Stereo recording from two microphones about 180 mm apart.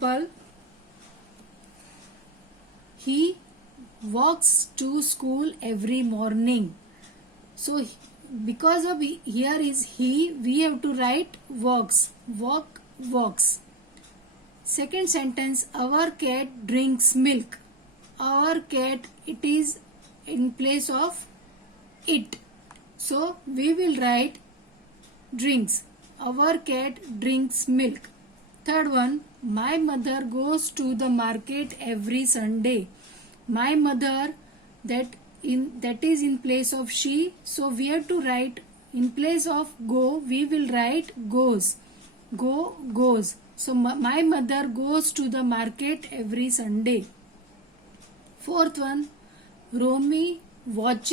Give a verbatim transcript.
Pal. He walks to school every morning. So because of here is he, we have to write walks. Walk, walks. Second sentence, our cat drinks milk. Our cat, it is in place of it. So we will write drinks. Our cat drinks milk. Third one, my mother goes to the market every Sunday. My mother, that in that is in place of she. So we have to write in place of go, we will write goes. Go, goes. So my mother goes to the market every Sunday. Fourth one, Romy watches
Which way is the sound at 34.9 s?
60° right (ahead or behind).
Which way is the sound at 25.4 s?
60° right (ahead or behind).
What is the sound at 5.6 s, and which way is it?
A woman's voice, 55° right (ahead or behind).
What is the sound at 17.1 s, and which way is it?
A woman's voice, 60° right (ahead or behind).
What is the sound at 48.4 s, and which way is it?
A woman's voice, 60° right (ahead or behind).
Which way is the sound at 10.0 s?
60° right (ahead or behind).